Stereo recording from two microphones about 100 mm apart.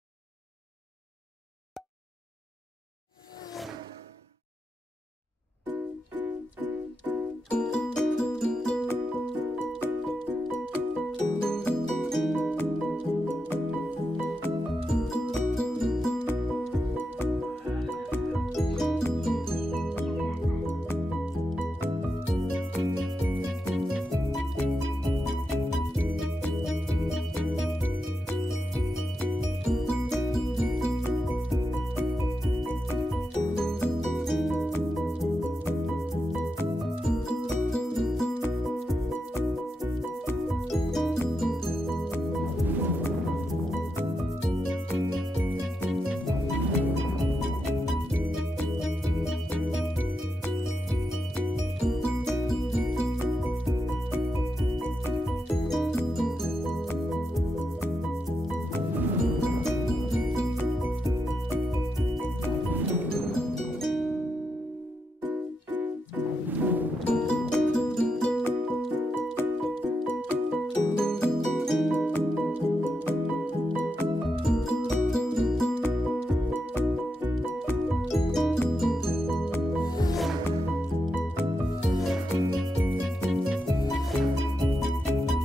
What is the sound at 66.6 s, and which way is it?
Music, 20° right (ahead or behind).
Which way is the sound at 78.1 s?
5° left (ahead or behind).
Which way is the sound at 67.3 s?
5° left (ahead or behind).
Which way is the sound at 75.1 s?
Centre (ahead or behind).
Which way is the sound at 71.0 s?
5° left (ahead or behind).